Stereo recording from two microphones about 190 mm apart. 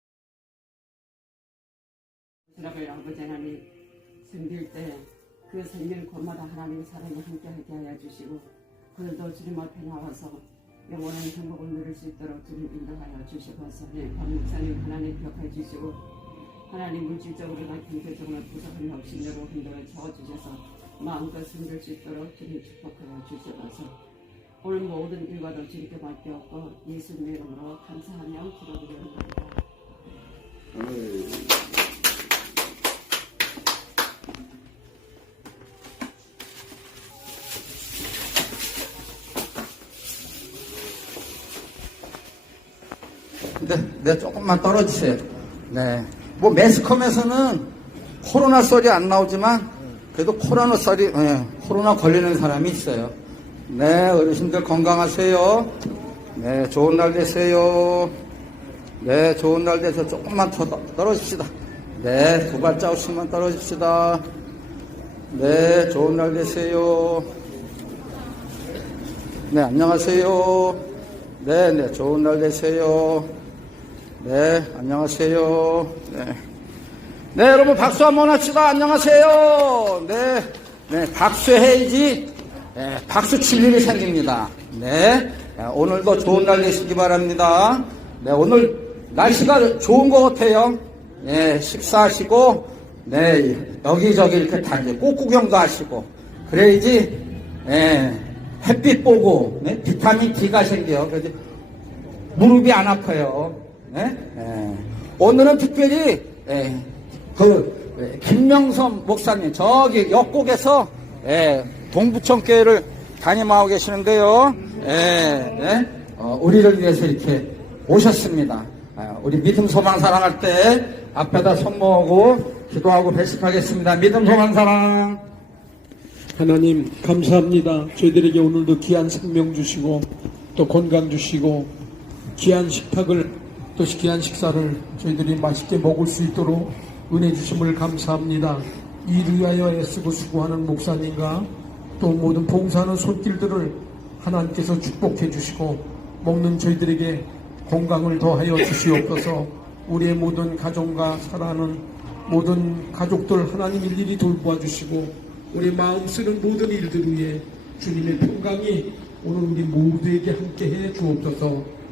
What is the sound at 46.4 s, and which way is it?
A man's voice, 15° right (ahead or behind).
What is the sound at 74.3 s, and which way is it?
Speech, 15° right (ahead or behind).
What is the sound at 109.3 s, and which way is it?
A man's voice, 20° right (ahead or behind).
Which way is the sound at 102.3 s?
15° right (ahead or behind).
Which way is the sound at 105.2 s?
15° right (ahead or behind).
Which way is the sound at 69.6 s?
20° right (ahead or behind).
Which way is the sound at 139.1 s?
20° left (ahead or behind).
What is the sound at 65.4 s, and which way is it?
A man's voice, 15° right (ahead or behind).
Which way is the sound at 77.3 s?
5° right (ahead or behind).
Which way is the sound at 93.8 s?
20° right (ahead or behind).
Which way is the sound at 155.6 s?
70° left (ahead or behind).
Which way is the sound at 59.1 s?
10° right (ahead or behind).